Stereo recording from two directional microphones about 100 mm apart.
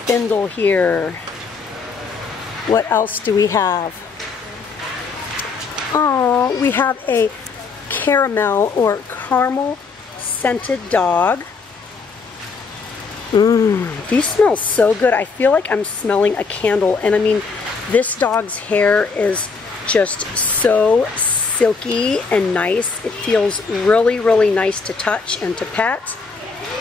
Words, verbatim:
spindle here. What else do we have? Oh, we have a caramel or caramel scented dog. Mmm, these smell so good. I feel like I'm smelling a candle. And I mean, this dog's hair is just so silky and nice. It feels really, really nice to touch and to pet.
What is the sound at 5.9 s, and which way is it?
A woman's voice, 30° left (ahead or behind).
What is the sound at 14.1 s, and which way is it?
Speech, 10° left (ahead or behind).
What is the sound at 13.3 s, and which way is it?
Speech, 55° left (ahead or behind).